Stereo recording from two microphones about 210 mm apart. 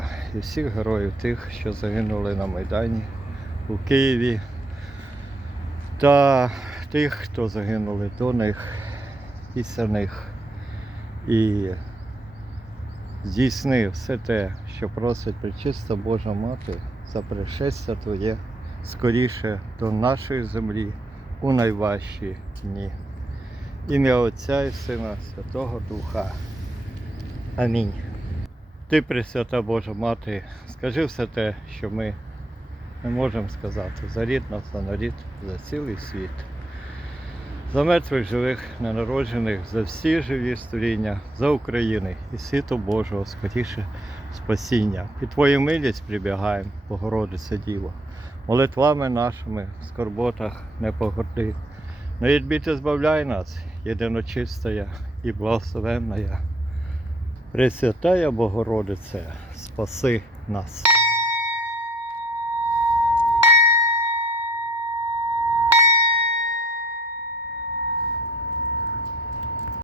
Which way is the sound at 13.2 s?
Centre (ahead or behind).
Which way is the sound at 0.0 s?
Centre (ahead or behind).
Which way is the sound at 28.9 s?
5° left (ahead or behind).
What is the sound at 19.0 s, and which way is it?
Speech, 15° right (ahead or behind).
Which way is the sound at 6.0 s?
5° right (ahead or behind).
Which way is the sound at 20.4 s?
10° right (ahead or behind).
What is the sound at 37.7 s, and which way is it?
Speech, 5° left (ahead or behind).